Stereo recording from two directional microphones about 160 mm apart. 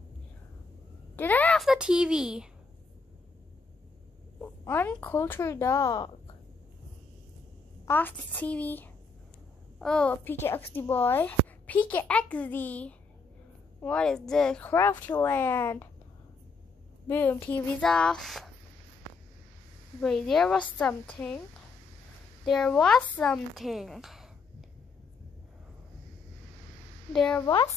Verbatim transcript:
Did I have the T V? Uncultured dog. Off the T V. Oh, P K X D boy. P K X D. What is this? Craftland. Boom, T V's off. Wait, there was something. There was something. There was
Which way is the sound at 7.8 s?
10° left (ahead or behind).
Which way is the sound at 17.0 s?
15° left (ahead or behind).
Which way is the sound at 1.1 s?
10° left (ahead or behind).